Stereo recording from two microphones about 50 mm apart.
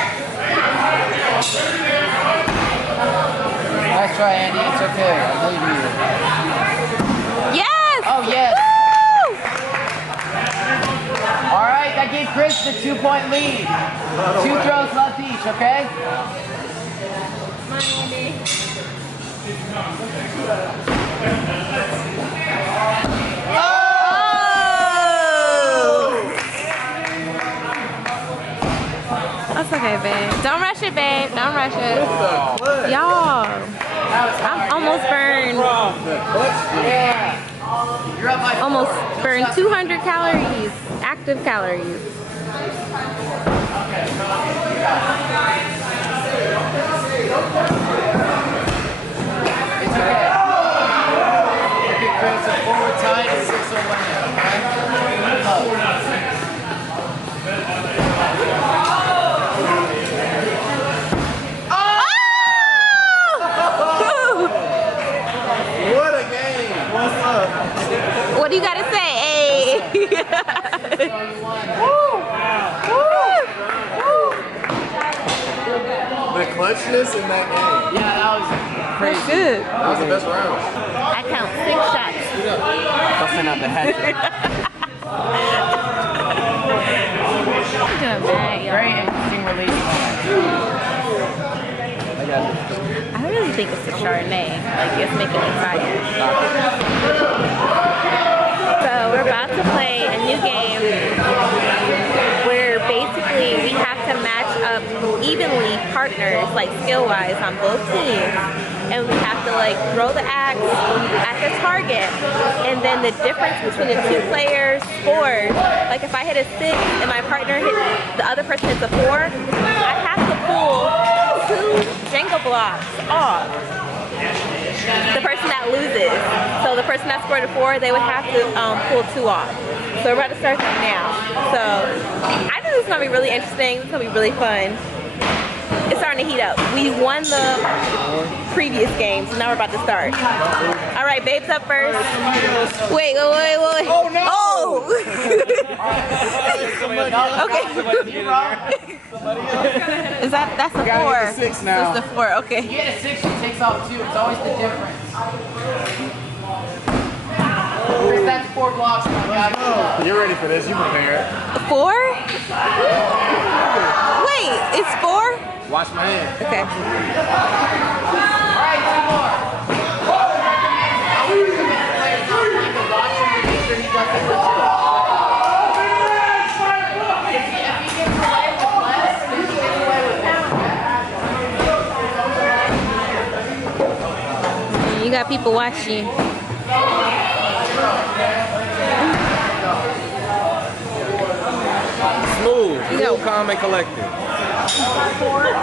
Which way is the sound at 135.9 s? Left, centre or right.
Centre.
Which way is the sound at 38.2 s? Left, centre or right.
Centre.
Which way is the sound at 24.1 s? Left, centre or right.
Centre.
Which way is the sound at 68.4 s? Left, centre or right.
Centre.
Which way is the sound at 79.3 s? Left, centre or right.
Centre.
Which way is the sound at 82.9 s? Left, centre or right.
Left.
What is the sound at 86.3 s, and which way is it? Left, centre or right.
Vehicle, centre.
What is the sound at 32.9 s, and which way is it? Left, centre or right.
A woman's voice, centre.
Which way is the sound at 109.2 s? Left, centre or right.
Centre.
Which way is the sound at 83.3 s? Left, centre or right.
Left.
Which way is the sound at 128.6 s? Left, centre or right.
Centre.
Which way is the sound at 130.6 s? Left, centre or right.
Centre.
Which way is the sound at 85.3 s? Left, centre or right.
Left.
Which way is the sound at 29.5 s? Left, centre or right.
Centre.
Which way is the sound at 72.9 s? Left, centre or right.
Centre.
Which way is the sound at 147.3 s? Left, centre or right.
Centre.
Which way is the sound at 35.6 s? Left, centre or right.
Right.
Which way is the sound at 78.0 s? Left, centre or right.
Right.